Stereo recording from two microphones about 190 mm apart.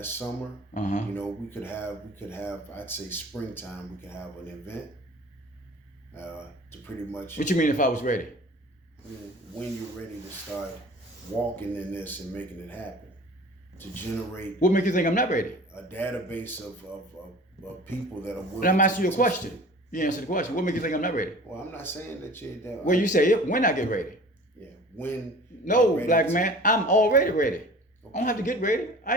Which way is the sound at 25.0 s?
10° left (ahead or behind).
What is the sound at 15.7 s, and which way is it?
Speech, 10° left (ahead or behind).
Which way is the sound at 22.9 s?
45° left (ahead or behind).